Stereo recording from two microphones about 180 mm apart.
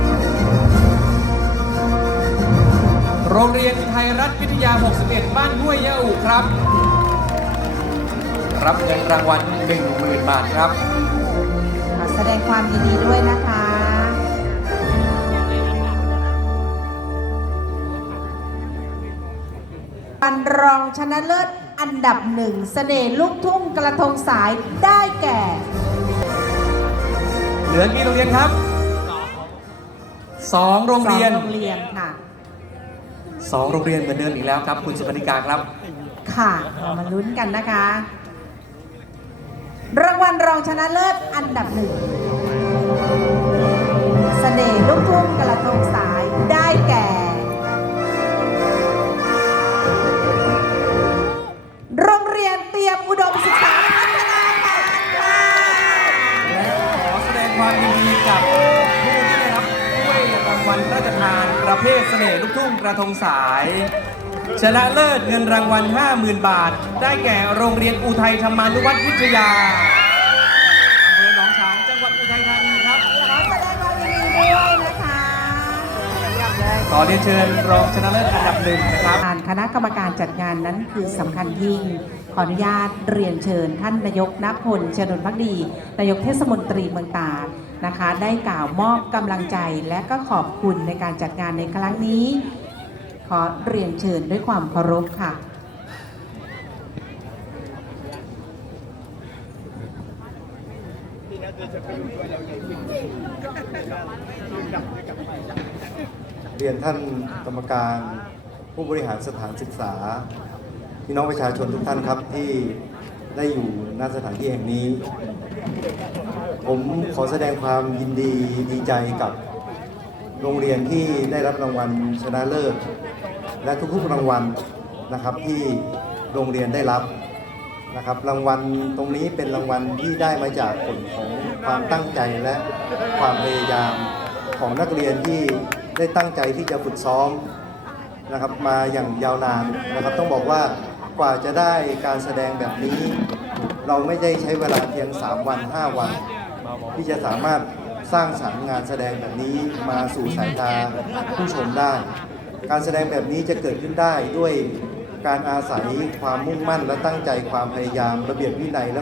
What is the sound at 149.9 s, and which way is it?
Speech, centre (ahead or behind).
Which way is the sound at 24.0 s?
20° right (ahead or behind).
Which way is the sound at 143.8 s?
15° right (ahead or behind).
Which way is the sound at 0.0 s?
20° right (ahead or behind).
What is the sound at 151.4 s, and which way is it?
A man's voice, 15° right (ahead or behind).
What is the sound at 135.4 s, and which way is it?
A man's voice, 5° right (ahead or behind).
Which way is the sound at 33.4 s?
15° right (ahead or behind).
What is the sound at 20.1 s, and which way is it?
Speech, 20° right (ahead or behind).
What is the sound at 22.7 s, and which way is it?
A woman's voice, 20° right (ahead or behind).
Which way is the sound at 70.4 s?
60° left (ahead or behind).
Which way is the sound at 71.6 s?
40° left (ahead or behind).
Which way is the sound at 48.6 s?
15° right (ahead or behind).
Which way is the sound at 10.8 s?
20° right (ahead or behind).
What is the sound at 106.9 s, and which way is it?
A woman's voice, 20° right (ahead or behind).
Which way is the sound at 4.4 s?
20° right (ahead or behind).